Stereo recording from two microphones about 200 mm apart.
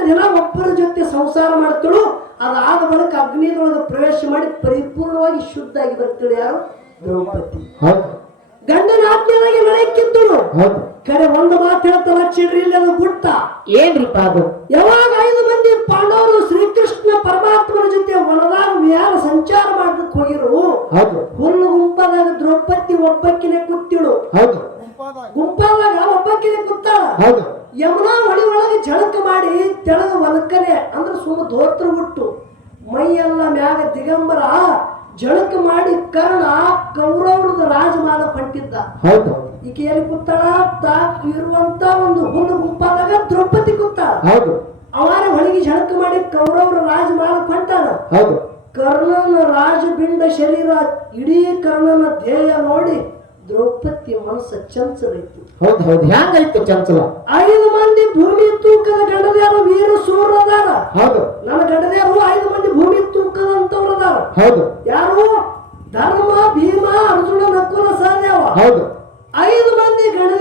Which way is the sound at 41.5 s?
50° right (ahead or behind).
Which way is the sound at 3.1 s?
50° right (ahead or behind).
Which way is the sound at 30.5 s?
50° right (ahead or behind).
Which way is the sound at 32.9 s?
50° right (ahead or behind).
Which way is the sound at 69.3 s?
50° right (ahead or behind).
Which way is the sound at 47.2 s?
50° right (ahead or behind).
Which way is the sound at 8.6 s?
50° right (ahead or behind).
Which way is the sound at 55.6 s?
50° right (ahead or behind).